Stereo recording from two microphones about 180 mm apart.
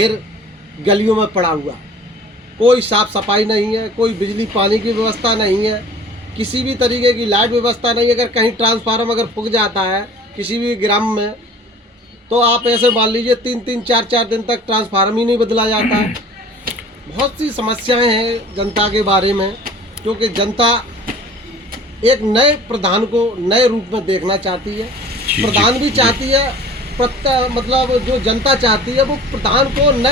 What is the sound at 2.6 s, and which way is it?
A man's voice, 30° right (ahead or behind).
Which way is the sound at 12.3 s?
35° right (ahead or behind).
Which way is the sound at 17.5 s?
30° right (ahead or behind).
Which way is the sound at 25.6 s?
35° right (ahead or behind).